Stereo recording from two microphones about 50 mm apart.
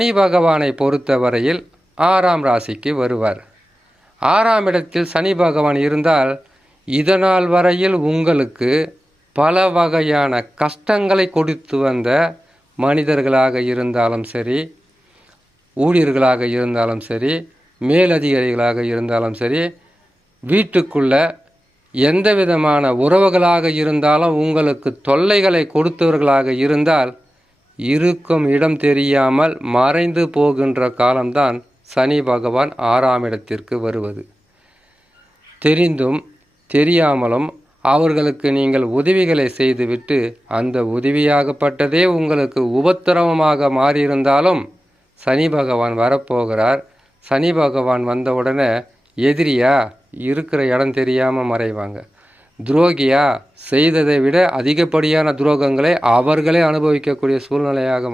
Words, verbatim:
சனி பகவானை பொறுத்தவரையில் ஆறாம் ராசிக்கு வருவார். ஆறாம் இடத்தில் சனி பகவான் இருந்தால் இதனால் வரையில் உங்களுக்கு பல வகையான கஷ்டங்களை கொடுத்து வந்த மனிதர்களாக இருந்தாலும் சரி, ஊழியர்களாக இருந்தாலும் சரி, மேலதிகாரிகளாக இருந்தாலும் சரி, வீட்டுக்குள்ள எந்த விதமான உறவுகளாக இருந்தாலும் உங்களுக்கு தொல்லைகளை கொடுத்தவர்களாக இருந்தால் இருக்கும் இடம் தெரியாமல் மறைந்து போகின்ற காலம்தான் சனி பகவான் ஆறாம் இடத்திற்கு வருவது. தெரிந்தும் தெரியாமலும் அவர்களுக்கு நீங்கள் உதவிகளை செய்துவிட்டு அந்த உதவியாகப்பட்டதே உங்களுக்கு உபத்திரவமாக மாறியிருந்தாலும் சனி பகவான் வரப்போகிறார். சனி பகவான் வந்தவுடனே எதிரியா இருக்கிற இடம் தெரியாமல் மறைவாங்க, துரோகியா செய்ததை விட அதிகப்படியான துரோகங்களை அவர்களே அனுபவிக்கக்கூடிய சூழ்நிலையாக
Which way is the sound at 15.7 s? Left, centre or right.
Right.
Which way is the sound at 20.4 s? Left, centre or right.
Right.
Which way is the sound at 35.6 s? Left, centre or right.
Right.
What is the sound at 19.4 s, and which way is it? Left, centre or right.
A man's voice, right.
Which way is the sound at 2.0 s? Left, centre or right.
Right.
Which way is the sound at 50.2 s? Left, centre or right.
Right.